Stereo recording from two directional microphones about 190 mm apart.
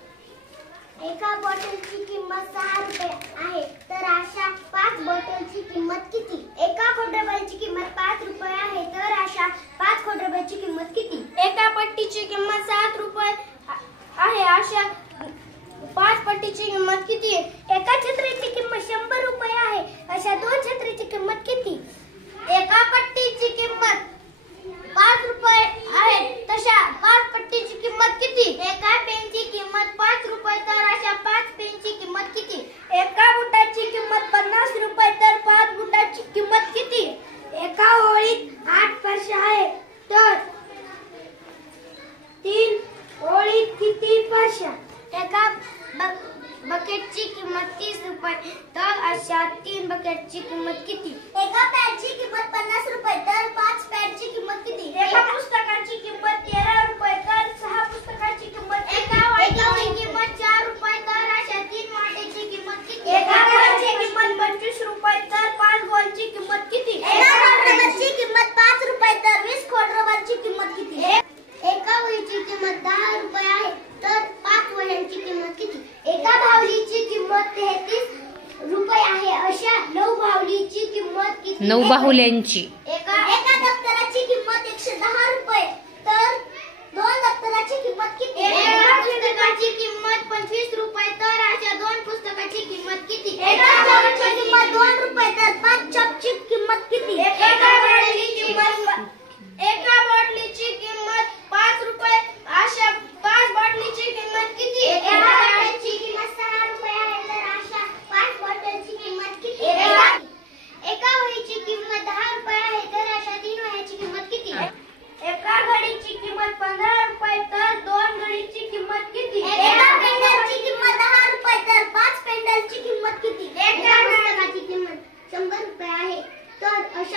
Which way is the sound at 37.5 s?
15° right (ahead or behind).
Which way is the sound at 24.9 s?
20° right (ahead or behind).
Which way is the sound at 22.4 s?
10° right (ahead or behind).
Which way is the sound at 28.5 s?
5° right (ahead or behind).